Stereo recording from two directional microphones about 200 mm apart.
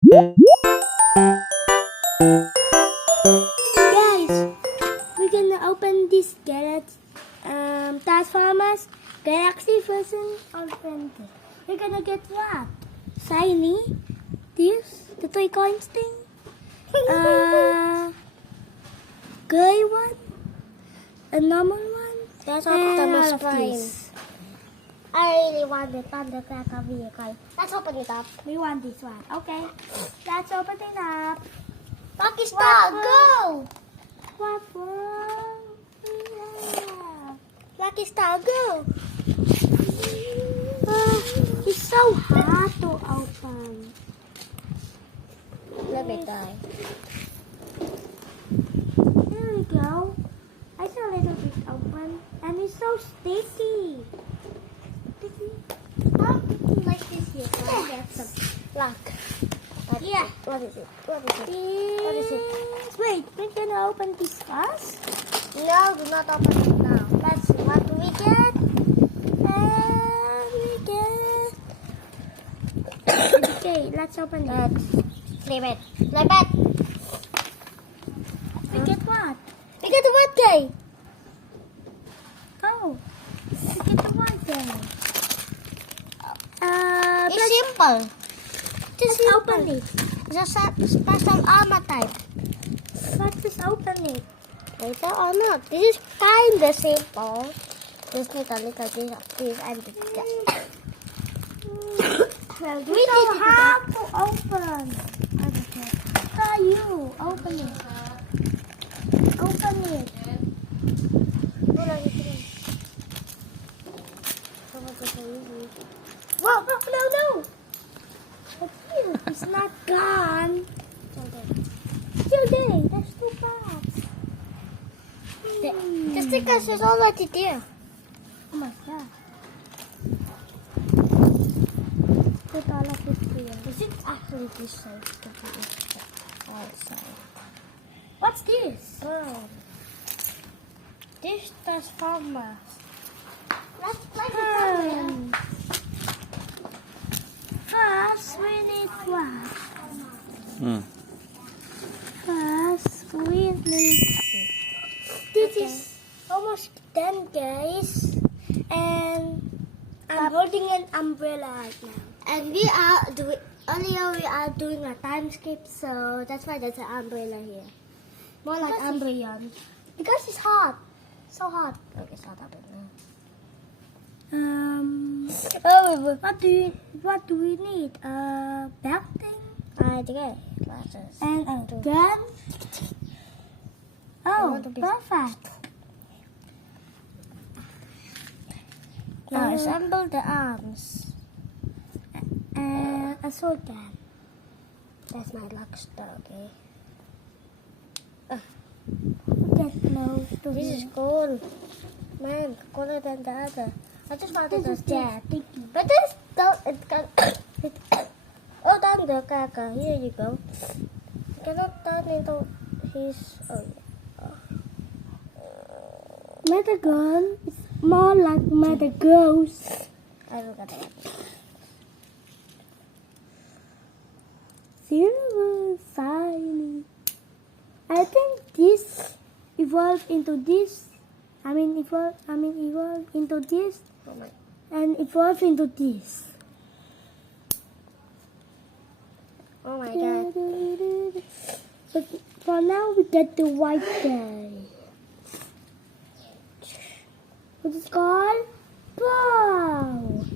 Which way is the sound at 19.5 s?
40° left (ahead or behind).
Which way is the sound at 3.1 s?
20° right (ahead or behind).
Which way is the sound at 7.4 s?
35° left (ahead or behind).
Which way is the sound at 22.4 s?
55° left (ahead or behind).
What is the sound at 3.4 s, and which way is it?
Music, centre (ahead or behind).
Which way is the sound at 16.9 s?
35° left (ahead or behind).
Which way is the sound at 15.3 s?
40° left (ahead or behind).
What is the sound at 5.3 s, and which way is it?
Child singing, 35° left (ahead or behind).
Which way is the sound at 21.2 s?
40° left (ahead or behind).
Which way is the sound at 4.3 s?
Centre (ahead or behind).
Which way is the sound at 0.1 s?
Centre (ahead or behind).